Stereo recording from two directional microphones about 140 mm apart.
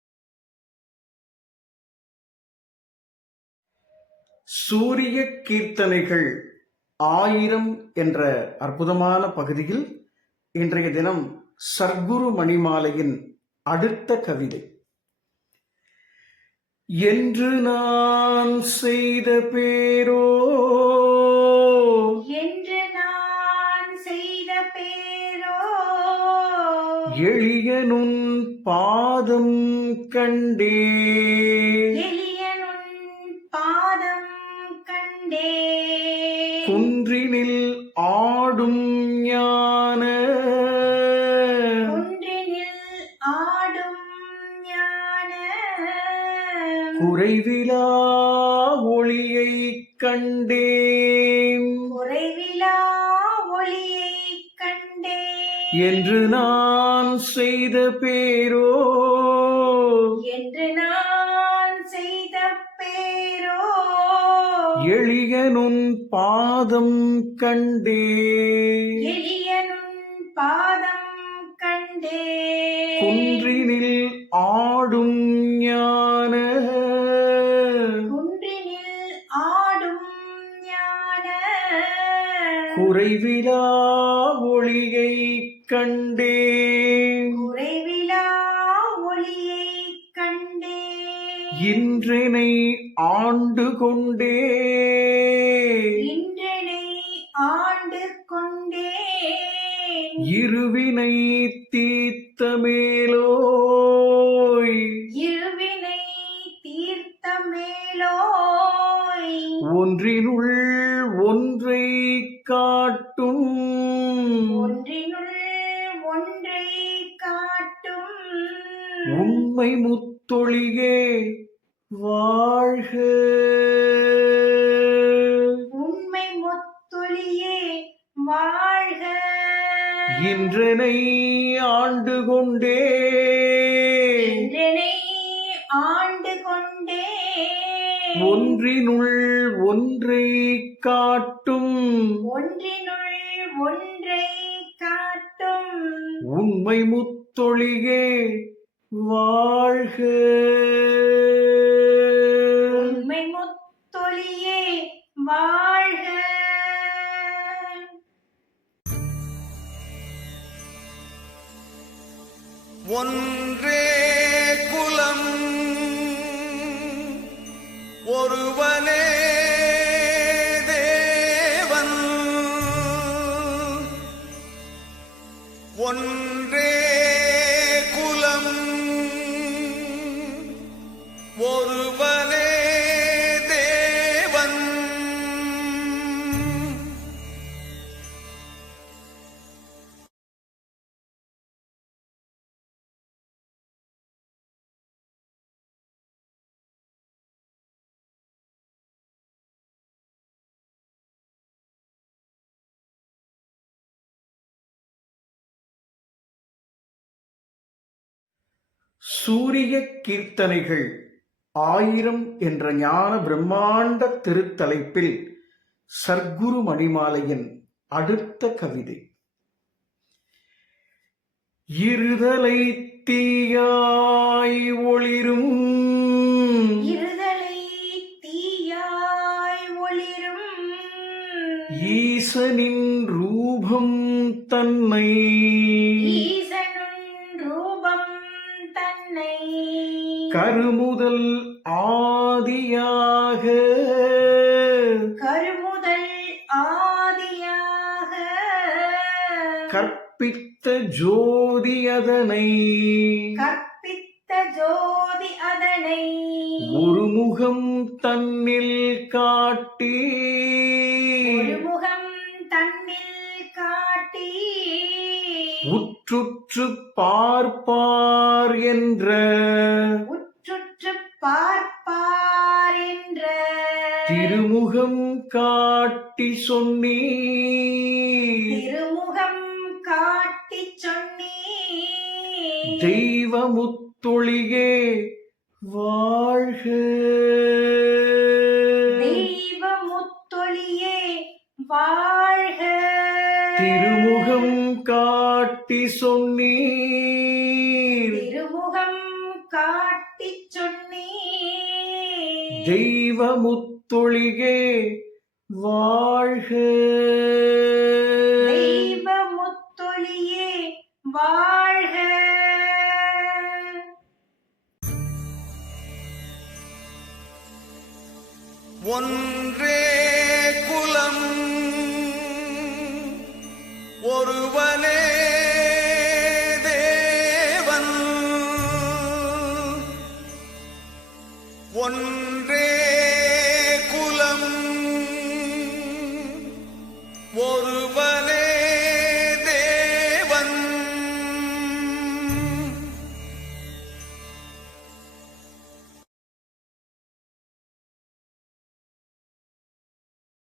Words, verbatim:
சூரிய கீர்த்தனைகள் ஆயிரம் என்ற அற்புதமான பகுதியில் இன்றைய தினம் சர்க்குரு மணிமாலையின் அடுத்த கவிதை. என்று நான் செய்த பேரோ என்று நான் செய்த பேரோ எளியனுன் பாதம் கண்டே எளியனுன் பாதம் கண்டே குன்றினில் ஆடும் ஞான குன்றினில் ஆடும் ஞான குறைவிலா ஒளியை கண்டேன் குறைவிலா ஒளியை கண்டேன் என்று நான் செய்த பேரோ என்று நான் செய்த பேரோ எளியனுன் பாதம் கண்டே எளியனுன் பாதம் கண்டே குன்றினில் ஆடும் ஞான குன்றினில் ஆடும் ஞான குறைவிலா ஒளியை கண்டே குறைவிலா ஒளியை கண்டே இன்றனை ஆண்டு கொண்டே இன்றனை ஆண்டு கொண்டே இருவினை தீர்த்த மேலோய் இருவினை தீர்த்த மேலோய் ஒன்றினுள் ஒன்றை காட்டும் ஒன்றினுள் ஒன்றை காட்டும் உண்மை முத்தொழியே வாழ்க உண்மை முத்தொழியே வாழ்க இன்றனை ஆண்டு கொண்டே இன்றனை ஆண்டு கொண்டே ஒன்றினுள் ஒன்றை காட்டும் ஒன்றினுள் ஒன்றை காட்டும் உண்மை முத்தொழியே வாழ்க உண்மை முத்தொழியே வாழ்க. ஒன்றே குலம் ஒருவனே தேவன் ஒன்றே குலம் ஒருவனே தேவன் சூரிய கீர்த்தனைகள் ஆயிரம் என்ற ஞான பிரம்மாண்ட திருத்தலைப்பில் சர்க்குரு மணிமாலையின் அடுத்த கவிதை. இருதலை தீயாய் ஒளிரும் இருதலை தீயாய் ஒளிரும் ஈசனின் ரூபம் தன்னை கருமுதல் ஆதியாக கருமுதல் ஆதியாக கற்பித்த ஜோதி அதனை கற்பித்த ஜோதி அதனை ஒரு முகம் தன்னில் காட்டி ஒரு முகம் தன்னில் காட்டி உற்றுற்று பார்ப்பார் என்ற பார்ப்பார் என்ற திருமுகம் காட்டி சொன்னீ திருமுகம் காட்டி சொன்னீ தெய்வ முத்தொழியே வாழ்க தெய்வ முத்தொழியே வாழ்க திருமுகம் காட்டி சொன்னீ திருமுகம் காட்டி சொன்னீ தெய்வ முத்தொழியே வாழ்க தெய்வ முத்தொழியே வாழ்க. ஒன்றே குலம் ஒருவனே தேவன் ஒன்றே குலம் ஒருவனே தேவன்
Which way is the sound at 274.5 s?
10° left (ahead or behind).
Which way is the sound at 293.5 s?
15° left (ahead or behind).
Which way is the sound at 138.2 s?
15° left (ahead or behind).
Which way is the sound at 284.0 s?
10° left (ahead or behind).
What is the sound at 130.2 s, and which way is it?
Music, 10° left (ahead or behind).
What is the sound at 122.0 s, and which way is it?
Mantra, 15° left (ahead or behind).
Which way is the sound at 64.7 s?
20° left (ahead or behind).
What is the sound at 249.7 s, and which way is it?
Music, 15° left (ahead or behind).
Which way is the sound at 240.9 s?
10° left (ahead or behind).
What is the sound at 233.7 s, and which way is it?
Mantra, 20° left (ahead or behind).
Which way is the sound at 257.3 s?
5° left (ahead or behind).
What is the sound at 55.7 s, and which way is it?
Music, 15° left (ahead or behind).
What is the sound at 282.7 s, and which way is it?
Music, 10° left (ahead or behind).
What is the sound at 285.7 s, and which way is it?
Mantra, 10° left (ahead or behind).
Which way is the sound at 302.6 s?
15° left (ahead or behind).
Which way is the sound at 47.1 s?
20° left (ahead or behind).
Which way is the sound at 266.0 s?
15° left (ahead or behind).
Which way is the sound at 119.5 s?
15° left (ahead or behind).